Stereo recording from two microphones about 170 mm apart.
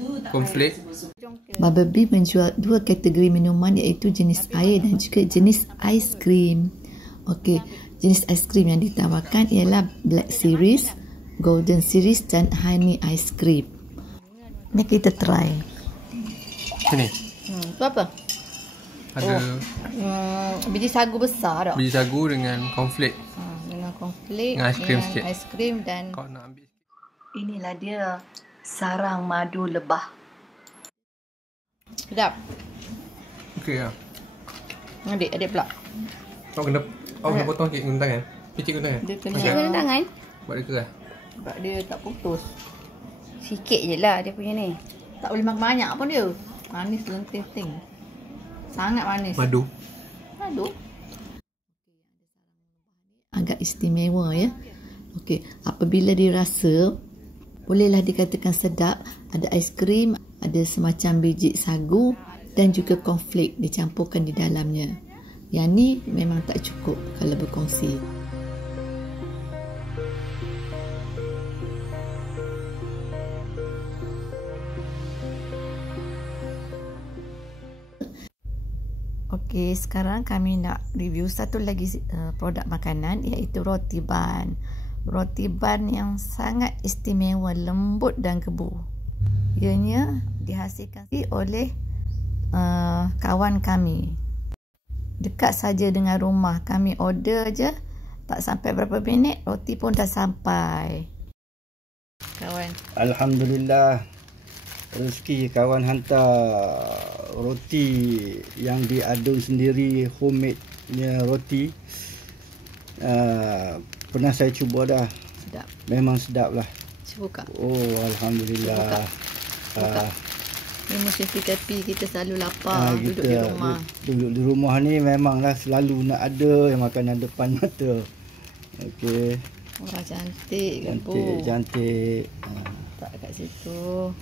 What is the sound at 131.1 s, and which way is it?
Speech, 30° right (ahead or behind).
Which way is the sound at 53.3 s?
25° left (ahead or behind).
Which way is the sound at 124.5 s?
50° right (ahead or behind).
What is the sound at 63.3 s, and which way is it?
Speech, 25° left (ahead or behind).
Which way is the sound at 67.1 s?
25° left (ahead or behind).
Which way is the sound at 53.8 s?
20° left (ahead or behind).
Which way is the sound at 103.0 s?
55° right (ahead or behind).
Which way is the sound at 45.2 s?
15° left (ahead or behind).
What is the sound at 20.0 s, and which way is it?
A woman's voice, 10° right (ahead or behind).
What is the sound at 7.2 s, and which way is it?
A woman's voice, 25° left (ahead or behind).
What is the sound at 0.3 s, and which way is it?
Speech, 65° left (ahead or behind).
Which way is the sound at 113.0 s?
55° right (ahead or behind).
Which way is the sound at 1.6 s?
25° left (ahead or behind).